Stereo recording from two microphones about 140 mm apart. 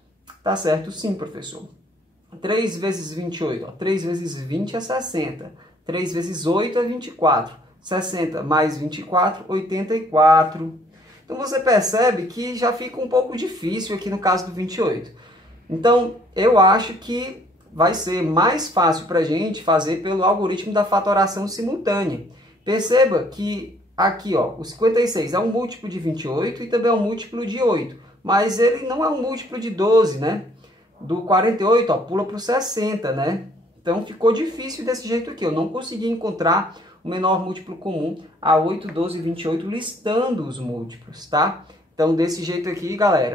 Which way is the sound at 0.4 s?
30° right (ahead or behind).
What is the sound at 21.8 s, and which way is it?
Speech, 30° right (ahead or behind).